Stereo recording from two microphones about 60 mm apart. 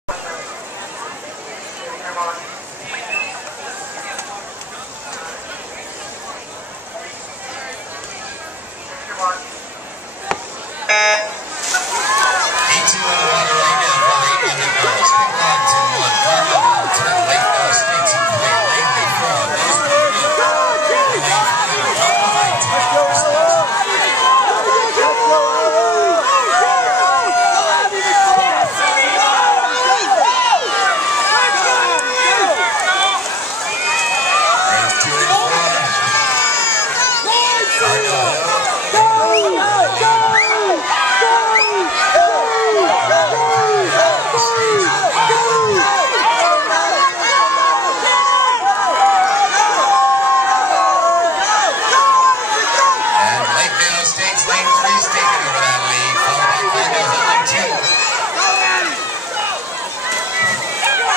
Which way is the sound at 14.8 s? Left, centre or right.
Centre.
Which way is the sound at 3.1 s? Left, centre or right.
Right.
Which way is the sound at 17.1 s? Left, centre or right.
Right.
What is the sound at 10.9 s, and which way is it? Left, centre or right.
Buzzer, centre.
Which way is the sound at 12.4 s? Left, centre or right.
Right.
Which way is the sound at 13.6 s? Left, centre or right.
Centre.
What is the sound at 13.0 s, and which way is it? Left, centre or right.
Crowd, right.